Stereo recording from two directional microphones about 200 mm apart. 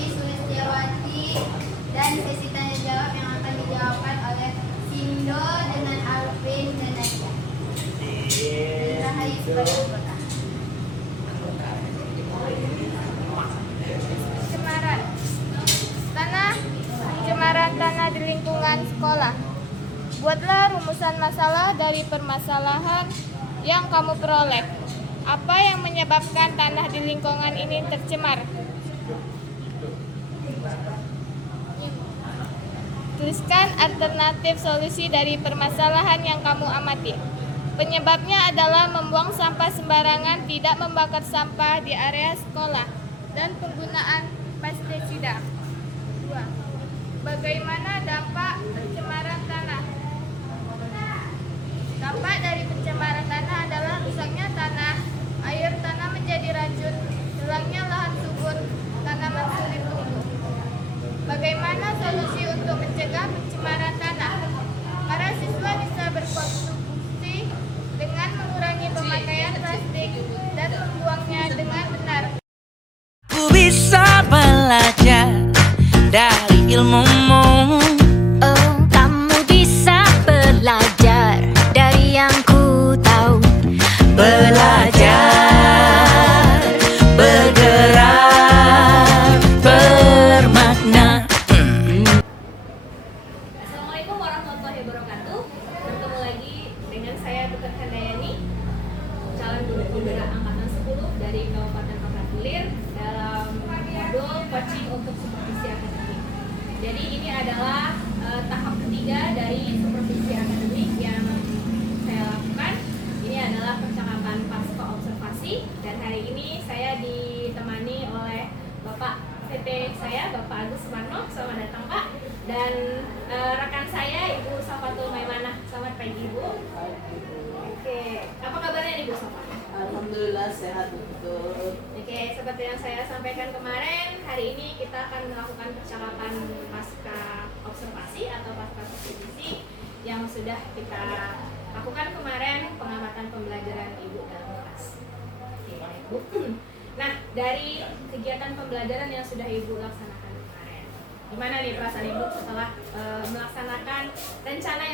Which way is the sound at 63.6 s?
Centre (ahead or behind).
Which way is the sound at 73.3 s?
Centre (ahead or behind).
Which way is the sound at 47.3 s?
5° left (ahead or behind).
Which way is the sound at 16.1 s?
5° left (ahead or behind).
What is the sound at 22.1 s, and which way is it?
A woman's voice, 25° left (ahead or behind).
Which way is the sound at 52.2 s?
5° right (ahead or behind).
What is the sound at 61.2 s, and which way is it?
Vehicle, 5° right (ahead or behind).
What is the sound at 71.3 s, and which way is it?
Vehicle, centre (ahead or behind).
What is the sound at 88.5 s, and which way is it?
Music, centre (ahead or behind).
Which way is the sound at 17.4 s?
10° left (ahead or behind).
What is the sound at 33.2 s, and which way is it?
A woman's voice, 30° left (ahead or behind).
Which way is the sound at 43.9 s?
20° left (ahead or behind).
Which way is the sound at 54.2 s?
5° right (ahead or behind).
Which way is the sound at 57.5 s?
Centre (ahead or behind).